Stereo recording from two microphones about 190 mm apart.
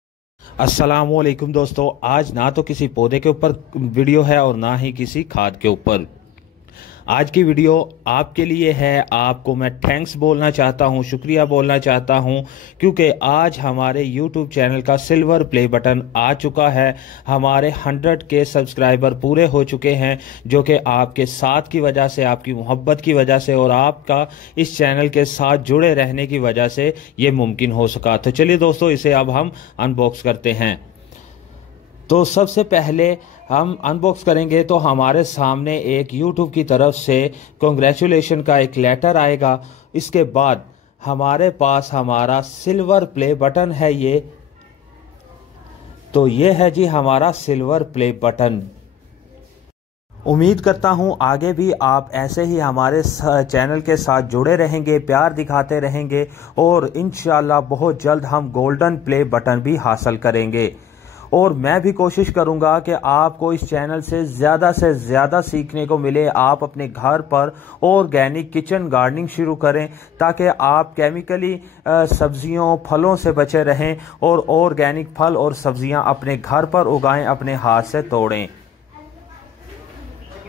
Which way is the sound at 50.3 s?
5° left (ahead or behind).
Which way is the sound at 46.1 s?
30° left (ahead or behind).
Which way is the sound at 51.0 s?
20° left (ahead or behind).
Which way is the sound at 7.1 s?
55° left (ahead or behind).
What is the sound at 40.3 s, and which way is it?
Speech, 40° left (ahead or behind).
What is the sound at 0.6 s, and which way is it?
Speech, 50° left (ahead or behind).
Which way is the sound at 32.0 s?
35° left (ahead or behind).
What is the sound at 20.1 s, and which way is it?
Speech, 45° left (ahead or behind).